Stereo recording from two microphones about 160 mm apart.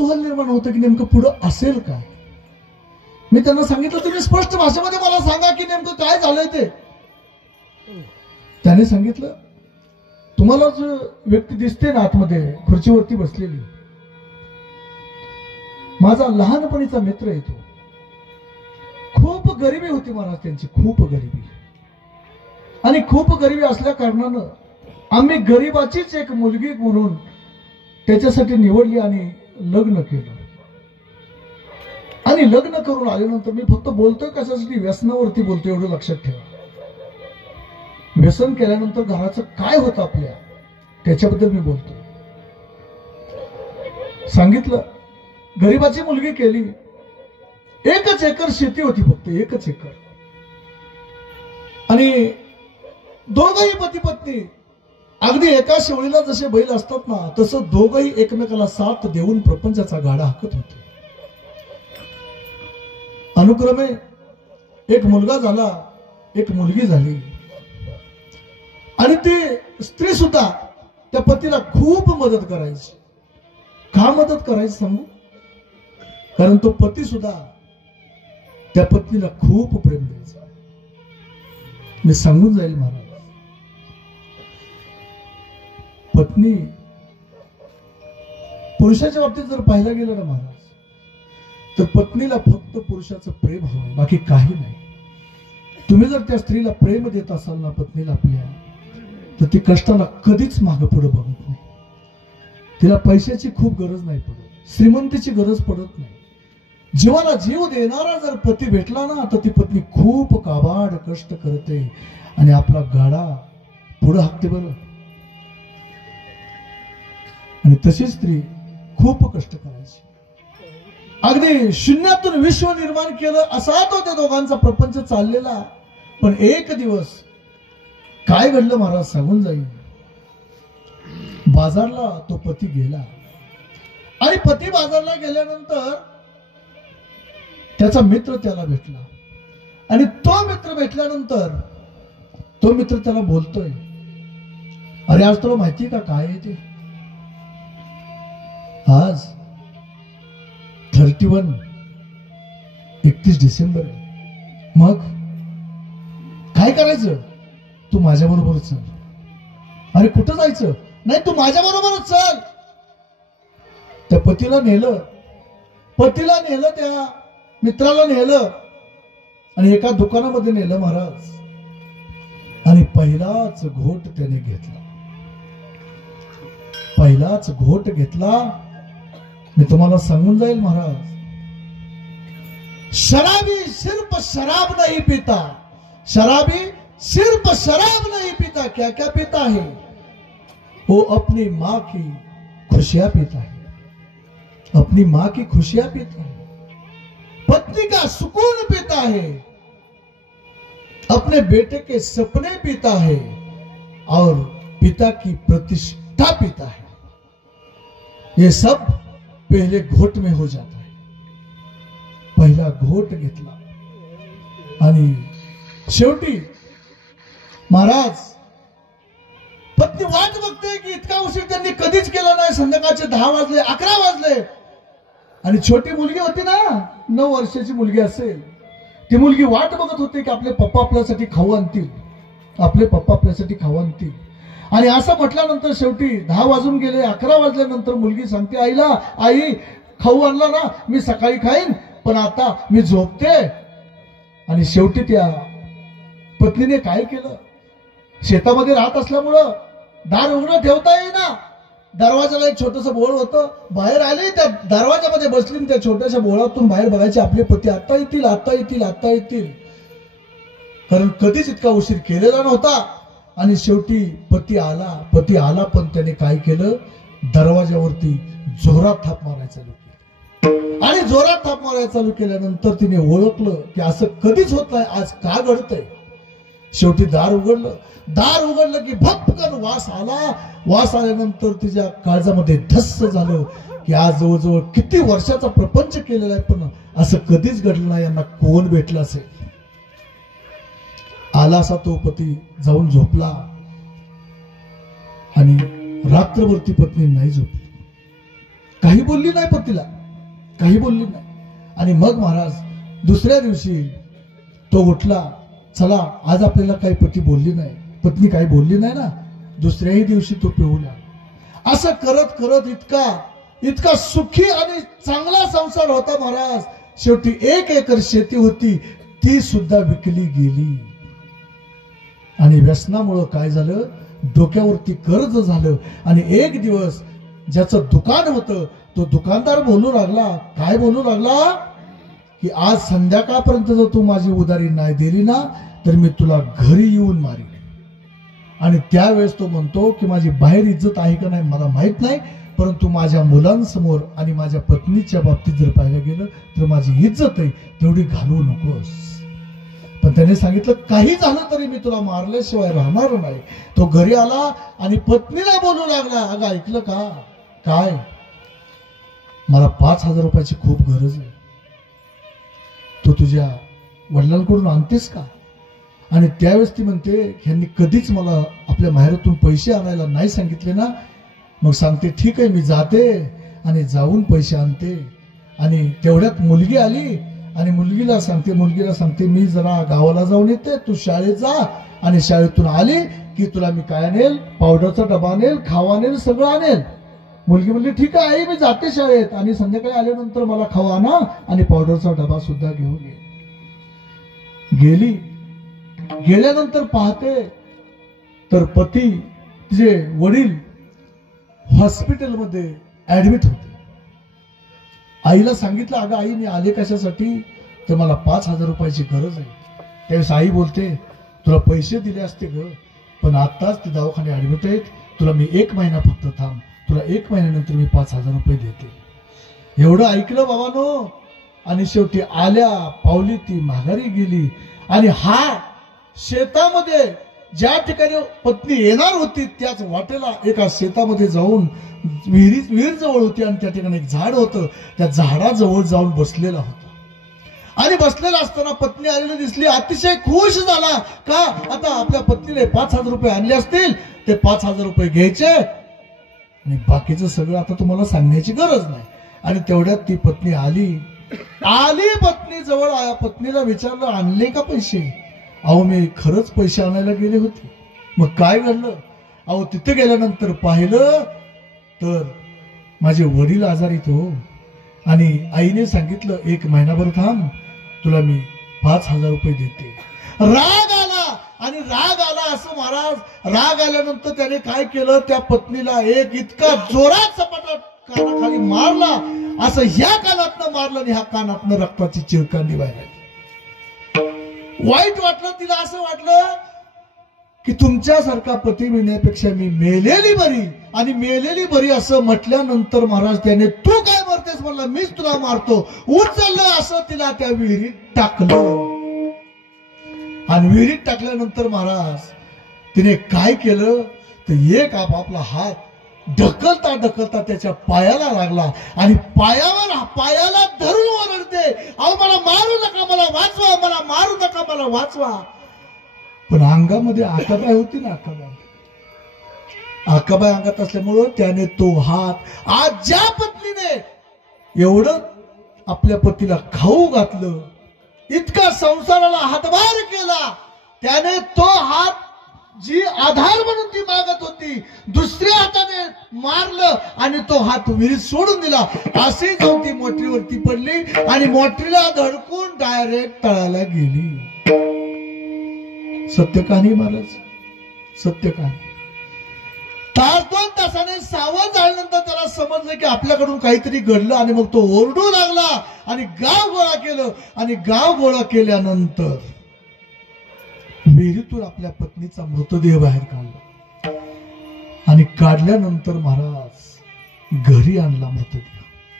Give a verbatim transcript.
निर्माण होतं की नेमकं पुढं असेल का. मी त्यांना सांगितलं तुम्ही स्पष्ट भाषेमध्ये मला सांगा की नेमकं काय झालंय ते. त्याने सांगितलं तुम्हाला जो व्यक्ती दिसते ना आतमध्ये खुर्चीवरती बसलेली माझा लहानपणीचा मित्र आहे तो. खूप गरिबी होती महाराज त्यांची, खूप गरिबी, आणि खूप गरिबी असल्या कारणानं आम्ही गरिबाचीच एक मुलगी म्हणून त्याच्यासाठी निवडली आणि लग्न केलं. आणि लग्न करून आल्यानंतर मी फक्त बोलतोय कशासाठी, व्यसनावरती बोलतोय एवढं लक्षात ठेवा. व्यसन केल्यानंतर घराचं काय होतं आपल्या त्याच्याबद्दल मी बोलतोय. सांगितलं गरिबाची मुलगी केली. एकच एकर शेती होती, फक्त एकच एकर, आणि दोघही पती पत्नी अगदी एका शेवळीला जसे बैल असतात ना तसं दोघही एकमेकाला साथ देऊन प्रपंचाचा गाडा हाकत होते. अनुक्रमे एक मुलगा झाला, एक मुलगी झाली, आणि ती स्त्री सुद्धा त्या पतीला खूप मदत करायची. का मदत करायची सांगू, कारण तो पती सुद्धा त्या पत्नीला खूप प्रेम द्यायचा. मी सांगून जाईल महाराज. पत्नी पुरुषाच्या बाबतीत जर पाहायला गेलं ना महाराज तर पत्नीला फक्त पुरुषाचं प्रेम हवं, बाकी काही नाही. तुम्ही जर त्या स्त्रीला प्रेम देत असाल ना पत्नीला आपल्या, तर ती कष्टाला कधीच मागे पुढे बघत नाही. तिला पैशाची खूप गरज नाही पडत, श्रीमंतीची गरज पडत नाही. जीवाला जीव देणारा जर पती भेटला ना तर ती पत्नी खूप काबाड कष्ट करते आणि आपला गाडा पुढे हाकते बरं. आणि तशी स्त्री खूप कष्ट करायची. अगदी शून्यातून विश्व निर्माण केलं असा तो त्या दोघांचा प्रपंच चाललेला. पण एक दिवस काय घडलं महाराज सांगून जाईल. बाजारला तो पती गेला, आणि पती बाजारला गेल्यानंतर त्याचा मित्र त्याला भेटला, आणि तो मित्र भेटल्यानंतर तो मित्र त्याला बोलतोय, अरे आज तुला माहिती का काय आहे ते, आज थर्टी वन एकतीस डिसेंबर आहे. मग काय करायचं, तू माझ्या बरोबर चल. अरे कुठं जायचं, नाही तू माझ्या बरोबरच चल. त्या पतीला नेलं, पतीला नेलं, त्या मित्राला नेलं आणि एका दुकानामध्ये नेलं महाराज. आणि पहिलाच घोट त्याने घेतला, पहिलाच घोट घेतला. मी तुम्हाला सांगून जाईल महाराज, शराबी सिर्फ शराब नहीं पीता, शराबी सिर्फ शराब नहीं पीता, क्या क्या पीता है, वो अपनी माँ की खुशियां पीता है, अपनी माँ की खुशियां पीता है, पत्नी का सुकून पीता है, अपने बेटे के सपने पीता है, और पिता की प्रतिष्ठा पीता है. ये सब पहले घोट में हो जाता है. पहिला घोट घेतला आणि शेवटी महाराज पत्नी वाट बघते की इतका उशीर त्यांनी कधीच केला नाही. संध्याकाळचे दहा वाजले, अकरा वाजले, आणि छोटी मुलगी होती ना, नऊ वर्षाची मुलगी असेल, ती मुलगी वाट बघत होती की आपले पप्पा आपल्यासाठी खाऊ आणतील, आपले पप्पा आपल्यासाठी खाऊ आणतील. आणि असं म्हटल्यानंतर शेवटी दहा वाजून गेले, अकरा वाजल्यानंतर मुलगी सांगते आईला, आई खाऊ आणला ना, मी सकाळी खाईन, पण आता मी झोपते. आणि शेवटी त्या पत्नीने काय केलं, शेतामध्ये राहत असल्यामुळं दार उघडं ठेवता येईना, दरवाजाला एक छोटस बोळ होतं, बाहेर आली, त्या दरवाजामध्ये बसली, त्या छोट्याशा बोळातून बाहेर बघायचे आपले पती आता येतील, आता येतील, आता येतील, कारण कधीच इतका उशीर केलेला नव्हता. आणि शेवटी पती आला, पती आला, पण त्याने काय केलं, दरवाजावरती जोरात थाप मारायला चालू केली. आणि जोरात थाप मारायला चालू केल्यानंतर तिने ओळखलं की असं कधीच होत नाही, आज का घडतंय. शेवटी दार उघडलं, दार उघडलं की भपकन वास आला. वास आल्यानंतर तिच्या काळजामध्ये धस्स झालं की आज जवळजवळ किती वर्षाचा प्रपंच केलेला आहे, पण असं कधीच घडलं नाही. यांना कोण भेटलं असेल. आला असा तो पती जाऊन झोपला, आणि रात्रभर ती पत्नी नाही झोपली. काही बोलली नाही पण तिला काही बोलली नाही. आणि मग महाराज दुसऱ्या दिवशी तो उठला, चला आज आपल्याला काही पती बोलली नाही, पत्नी काही बोलली नाही ना, दुसऱ्याही दिवशी तो पिऊला. असं करत करत इतका इतका सुखी आणि चांगला संसार होता महाराज. शेवटी एक एकर शेती होती ती सुद्धा विकली गेली. आणि व्यसनामुळं काय झालं, डोक्यावरती कर्ज झालं. आणि एक दिवस ज्याचं दुकान होतं तो दुकानदार बोलू लागला, काय बोलू लागला की आज संध्याकाळपर्यंत जर तू माझी उधारी नाही दिली ना तर मी तुला घरी येऊन मारीन. आणि त्यावेळेस तो म्हणतो की माझी बाहेर इज्जत आहे का नाही मला माहित नाही, परंतु माझ्या मुलांसमोर आणि माझ्या पत्नीच्या बाबतीत जर पाहायला गेलं तर माझी इज्जत आहे तेवढी घालवू नकोस. पण त्याने सांगितलं काही झालं तरी मी तुला मारल्याशिवाय राहणार नाही. तो घरी आला आणि पत्नीला बोलू लागला, अगं ऐकलं का, काय मला पाच हजार रुपयाची खूप गरज आहे, तो तुझ्या वडिलांकडून आणतेस का. आणि त्यावेळेस ती म्हणते ह्यांनी कधीच मला आपल्या माहेरातून पैसे आणायला नाही सांगितले ना. मग सांगते ठीक आहे मी जाते आणि जाऊन पैसे आणते. आणि तेवढ्यात मुलगी आली आणि मुलगीला सांगते मुलगीला सांगते मी जरा गावाला जाऊन येते, तू शाळेत जा आणि शाळेतून आली की तुला मी काय आणेल, पावडरचा डबा आणेल, खावा आणेल, सगळं आणेल. मुलगी म्हणली ठीक आहे आई मी जाते शाळेत आणि संध्याकाळी आल्यानंतर मला खावा आणा आणि पावडरचा डबा सुद्धा घेऊन ये. गेली. गेल्यानंतर पाहते तर पती तिचे वडील हॉस्पिटलमध्ये ऍडमिट होते. आईला सांगितलं अगं आई मी आले कशासाठी, तर मला पाच हजार रुपयाची गरज आहे. त्यावेळेस आई बोलते तुला पैसे दिले असते ग, पण आत्ताच ते दवाखाने ऍडमिट आहेत, तुला मी एक महिना फक्त थांब, तुला एक महिन्यानंतर मी पाच हजार रुपये देते. एवढं ऐकलं बाबांनो. आणि शेवटी आल्या पावली ती माघारी गेली. आणि हा शेतामध्ये ज्या ठिकाणी पत्नी येणार होती त्याच वाटेला एका शेतामध्ये जाऊन विहिरी विहीर जवळ होती आणि त्या ठिकाणी एक झाड होतं, त्या झाडाजवळ जाऊन बसलेला होता. आणि बसलेला असताना पत्नी आलेली दिसली, अतिशय खुश झाला. का आता आपल्या पत्नीने पाच हजार रुपये आणले असतील, ते पाच हजार रुपये घ्यायचे आणि बाकीचं सगळं आता तुम्हाला सांगण्याची गरज नाही. आणि तेवढ्यात ती पत्नी आली आली पत्नी जवळ आया. पत्नीला विचारलं आणले का पैसे. अहो मी खरंच पैसे आणायला गेले होते. मग काय घडलं. अहो तिथे गेल्यानंतर पाहिलं तर माझे वडील आजारी तो. आणि आईने सांगितलं एक महिनाभर थांब, तुला मी पाच हजार रुपये देते. राग आला आणि राग आला असं महाराज राग आल्यानंतर त्याने काय केलं, त्या पत्नीला एक इतका जोरात सपाटा कानाखाली मारला. असं ह्या कानातनं मारलं आणि ह्या कानातनं रक्ताची चिरकांडी व्हायला. वाईट वाटलं तिला. असं वाटलं की तुमच्यासारखा पती मिळण्यापेक्षा मी मेलेली बरी. आणि मेलेली बरी असं म्हटल्यानंतर महाराज त्याने तू काय मरतेस म्हणला, मीच तुला मारतो. उचललं असं तिला त्या विहिरीत टाकलं. आणि विहिरीत टाकल्यानंतर महाराज तिने काय केलं तर एक आपापला हात ढकलता ढकलता त्याच्या पायाला लागला आणि पायावर पायाला धरून ओरडते, अहो मला मारू नका, मला वाचवा, मला मारू नका, मला वाचवा. पण अंगामध्ये आकाबाई होती ना, आकाबाई आकाबाई अंगात असल्यामुळं त्याने तो हात आज ज्या पत्नीने एवढं आपल्या पतीला खाऊ घातलं, इतका संसाराला हातभार केला, त्याने तो हात जी आधार म्हणून ती मागत होती दुसऱ्या हाताने मारलं आणि तो हात विहिरीत सोडून दिला. अशी जाऊन ती मोटरीवरती पडली आणि मोटरीला धडकून डायरेक्ट तळाला गेली. सत्य कहाणी महाराज, सत्य कहाणी. तास दोन तासाने सावध झाल्यानंतर त्याला समजलं की आपल्याकडून काहीतरी घडलं आणि मग तो ओरडू लागला आणि गाव गोळा केलं. आणि गाव गोळा केल्यानंतर विहिरीतून आपल्या पत्नीचा मृतदेह बाहेर काढला आणि काढल्यानंतर महाराज घरी आणला मृतदेह.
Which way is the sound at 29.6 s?
30° left (ahead or behind).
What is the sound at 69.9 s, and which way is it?
A man's voice, 45° left (ahead or behind).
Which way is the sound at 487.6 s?
50° left (ahead or behind).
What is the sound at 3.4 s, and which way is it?
Speech, 55° left (ahead or behind).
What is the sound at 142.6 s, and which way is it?
Speech, 45° left (ahead or behind).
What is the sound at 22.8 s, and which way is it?
Speech, 35° left (ahead or behind).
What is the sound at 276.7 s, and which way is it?
A man's voice, 55° left (ahead or behind).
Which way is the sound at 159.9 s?
45° left (ahead or behind).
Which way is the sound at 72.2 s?
50° left (ahead or behind).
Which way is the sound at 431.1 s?
50° left (ahead or behind).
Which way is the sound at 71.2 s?
45° left (ahead or behind).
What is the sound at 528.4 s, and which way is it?
A man's voice, 40° left (ahead or behind).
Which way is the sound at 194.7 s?
50° left (ahead or behind).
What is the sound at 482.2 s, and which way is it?
A man's voice, 50° left (ahead or behind).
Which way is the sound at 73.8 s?
45° left (ahead or behind).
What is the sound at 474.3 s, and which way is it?
A man's voice, 50° left (ahead or behind).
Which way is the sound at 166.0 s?
45° left (ahead or behind).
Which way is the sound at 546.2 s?
50° left (ahead or behind).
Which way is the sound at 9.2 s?
60° left (ahead or behind).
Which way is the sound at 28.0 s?
35° left (ahead or behind).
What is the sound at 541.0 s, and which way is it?
Speech, 50° left (ahead or behind).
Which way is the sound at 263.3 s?
55° left (ahead or behind).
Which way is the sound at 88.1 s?
50° left (ahead or behind).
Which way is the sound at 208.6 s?
55° left (ahead or behind).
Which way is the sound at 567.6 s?
45° left (ahead or behind).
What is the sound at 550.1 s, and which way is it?
A woman's voice, 45° left (ahead or behind).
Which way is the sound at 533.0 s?
35° left (ahead or behind).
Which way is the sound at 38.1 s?
35° left (ahead or behind).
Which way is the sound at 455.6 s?
50° left (ahead or behind).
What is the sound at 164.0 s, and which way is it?
Speech, 40° left (ahead or behind).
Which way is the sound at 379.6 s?
55° left (ahead or behind).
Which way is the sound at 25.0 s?
35° left (ahead or behind).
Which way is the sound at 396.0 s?
35° left (ahead or behind).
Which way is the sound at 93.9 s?
50° left (ahead or behind).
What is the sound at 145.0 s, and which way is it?
Speech, 45° left (ahead or behind).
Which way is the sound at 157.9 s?
50° left (ahead or behind).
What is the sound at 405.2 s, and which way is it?
Speech, 55° left (ahead or behind).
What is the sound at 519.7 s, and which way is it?
A woman's voice, 50° left (ahead or behind).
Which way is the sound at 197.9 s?
45° left (ahead or behind).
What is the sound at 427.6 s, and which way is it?
A man's voice, 40° left (ahead or behind).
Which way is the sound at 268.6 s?
55° left (ahead or behind).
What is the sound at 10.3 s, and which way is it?
A man's voice, 50° left (ahead or behind).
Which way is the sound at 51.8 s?
45° left (ahead or behind).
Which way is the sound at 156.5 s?
50° left (ahead or behind).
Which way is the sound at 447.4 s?
35° left (ahead or behind).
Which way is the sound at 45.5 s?
35° left (ahead or behind).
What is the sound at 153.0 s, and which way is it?
Music, 45° left (ahead or behind).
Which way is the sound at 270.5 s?
50° left (ahead or behind).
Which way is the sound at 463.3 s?
45° left (ahead or behind).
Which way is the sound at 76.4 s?
50° left (ahead or behind).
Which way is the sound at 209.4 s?
40° left (ahead or behind).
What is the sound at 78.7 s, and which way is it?
Music, 50° left (ahead or behind).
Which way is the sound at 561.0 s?
45° left (ahead or behind).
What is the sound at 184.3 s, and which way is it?
A man's voice, 45° left (ahead or behind).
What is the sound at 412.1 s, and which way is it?
Speech, 50° left (ahead or behind).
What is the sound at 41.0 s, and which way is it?
Speech, 35° left (ahead or behind).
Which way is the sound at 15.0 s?
30° left (ahead or behind).